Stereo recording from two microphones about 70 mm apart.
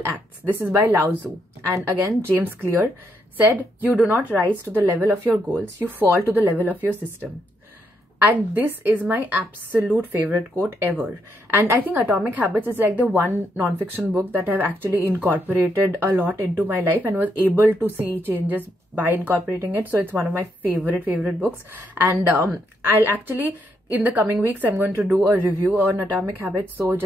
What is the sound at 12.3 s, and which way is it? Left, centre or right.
A woman's voice, right.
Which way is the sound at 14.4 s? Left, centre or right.
Right.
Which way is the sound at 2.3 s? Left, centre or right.
Right.